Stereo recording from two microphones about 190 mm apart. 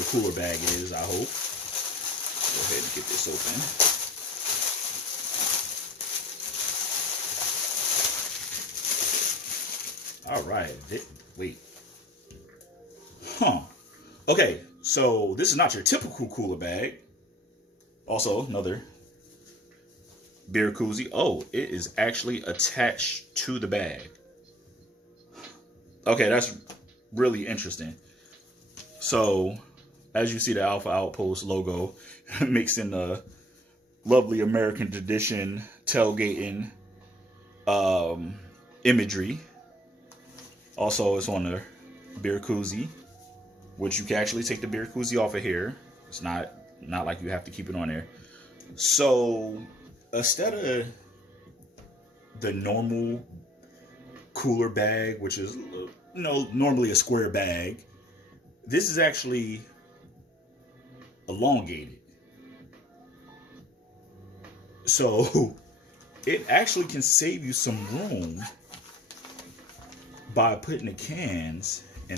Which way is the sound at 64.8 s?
55° left (ahead or behind).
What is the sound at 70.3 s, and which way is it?
Speech, 60° left (ahead or behind).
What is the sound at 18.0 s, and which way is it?
Speech, 30° left (ahead or behind).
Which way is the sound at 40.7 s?
5° left (ahead or behind).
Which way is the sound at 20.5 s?
Centre (ahead or behind).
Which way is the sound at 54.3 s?
55° left (ahead or behind).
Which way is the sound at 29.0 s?
5° left (ahead or behind).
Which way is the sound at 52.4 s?
55° left (ahead or behind).